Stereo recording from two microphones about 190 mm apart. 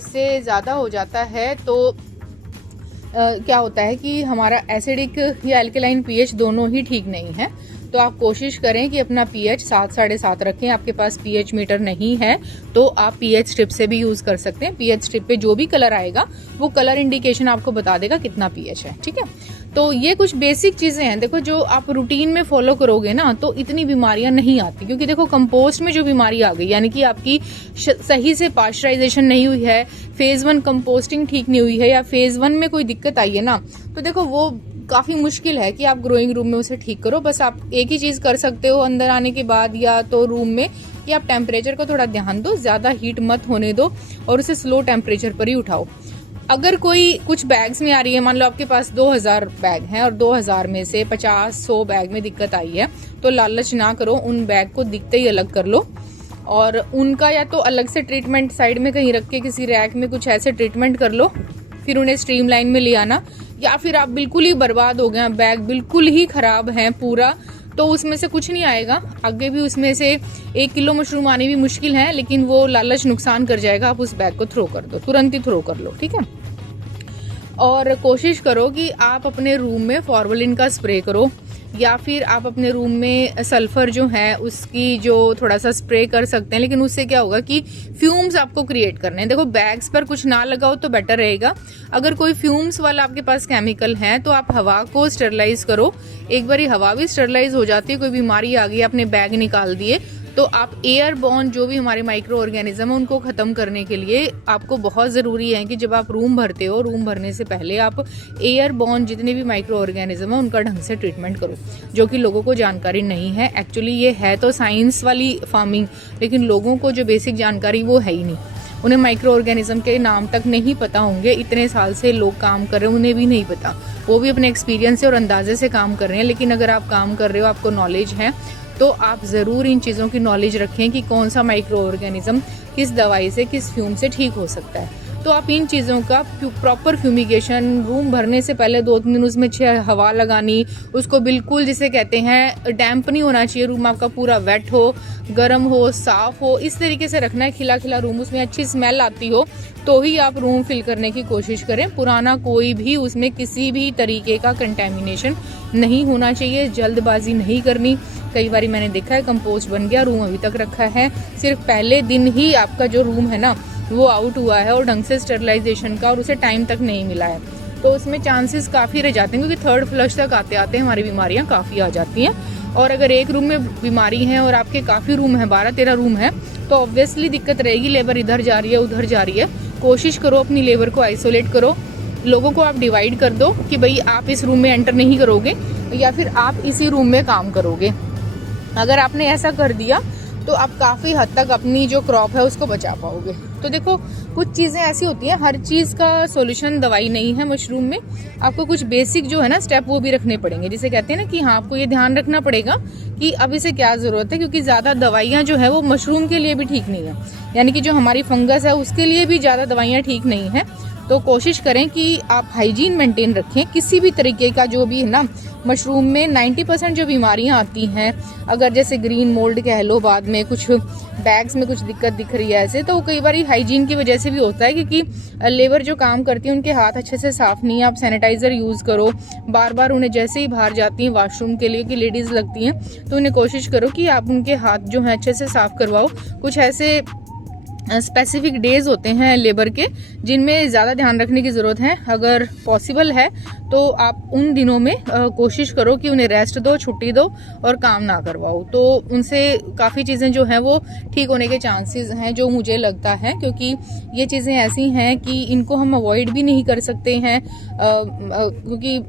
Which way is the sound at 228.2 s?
25° right (ahead or behind).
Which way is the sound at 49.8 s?
25° right (ahead or behind).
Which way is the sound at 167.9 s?
60° right (ahead or behind).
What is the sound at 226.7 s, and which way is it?
Speech, 50° right (ahead or behind).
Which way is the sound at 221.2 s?
45° right (ahead or behind).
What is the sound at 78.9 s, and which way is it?
Speech, 65° right (ahead or behind).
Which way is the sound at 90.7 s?
75° right (ahead or behind).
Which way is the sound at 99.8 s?
90° right.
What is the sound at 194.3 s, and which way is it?
Speech, 10° right (ahead or behind).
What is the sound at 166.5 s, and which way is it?
Speech, 30° right (ahead or behind).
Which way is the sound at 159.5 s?
30° right (ahead or behind).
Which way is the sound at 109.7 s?
65° right (ahead or behind).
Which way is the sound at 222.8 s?
25° right (ahead or behind).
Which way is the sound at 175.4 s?
70° right (ahead or behind).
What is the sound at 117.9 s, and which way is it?
Speech, 90° right.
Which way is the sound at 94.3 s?
90° right.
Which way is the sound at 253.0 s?
45° right (ahead or behind).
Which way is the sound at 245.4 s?
65° right (ahead or behind).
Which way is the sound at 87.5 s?
40° right (ahead or behind).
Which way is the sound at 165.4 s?
75° right (ahead or behind).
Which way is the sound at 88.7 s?
70° right (ahead or behind).